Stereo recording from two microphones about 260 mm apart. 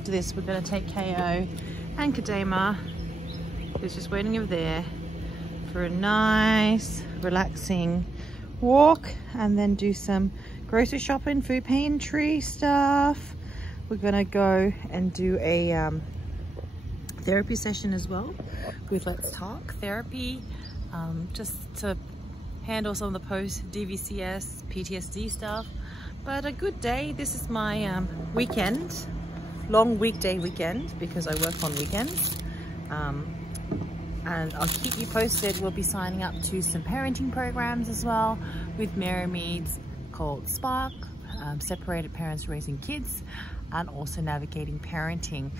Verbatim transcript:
After this, we're going to take K O and Kadema, who's just waiting over there, for a nice, relaxing walk, and then do some grocery shopping, food pantry stuff. We're going to go and do a um, therapy session as well with Let's Talk Therapy, um, just to handle some of the post D V C S, P T S D stuff. But a good day. This is my um, weekend, long weekday weekend, because I work on weekends. Um, and I'll keep you posted. We'll be signing up to some parenting programs as well with Merrimeads called Spark, um, Separated Parents Raising Kids, and also Navigating Parenting.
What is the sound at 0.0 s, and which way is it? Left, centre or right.
Speech, centre.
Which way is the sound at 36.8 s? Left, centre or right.
Centre.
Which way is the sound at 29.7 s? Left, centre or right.
Centre.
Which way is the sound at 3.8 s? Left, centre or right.
Centre.